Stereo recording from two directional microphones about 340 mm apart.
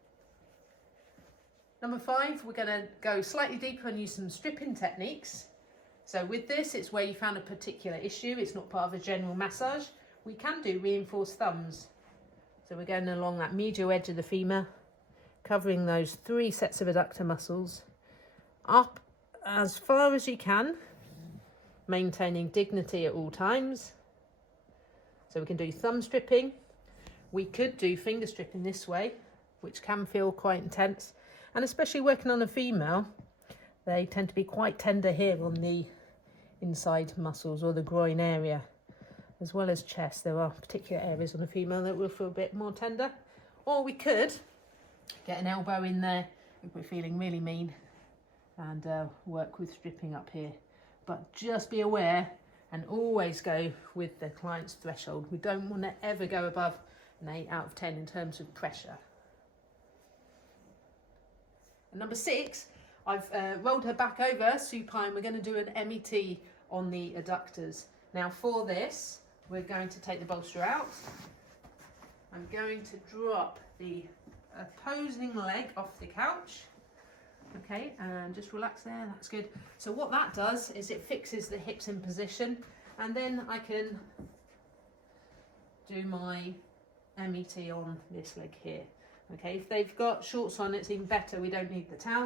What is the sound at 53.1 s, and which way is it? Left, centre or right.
A woman's voice, centre.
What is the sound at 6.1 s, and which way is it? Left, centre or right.
Speech, centre.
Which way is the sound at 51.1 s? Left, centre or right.
Centre.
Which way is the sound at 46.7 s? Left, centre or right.
Centre.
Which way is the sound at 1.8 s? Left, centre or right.
Centre.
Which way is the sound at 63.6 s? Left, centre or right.
Centre.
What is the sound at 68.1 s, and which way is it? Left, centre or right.
Speech, centre.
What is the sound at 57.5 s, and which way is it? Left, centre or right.
A woman's voice, centre.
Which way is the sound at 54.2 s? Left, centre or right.
Centre.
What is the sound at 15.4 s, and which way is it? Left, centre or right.
A woman's voice, centre.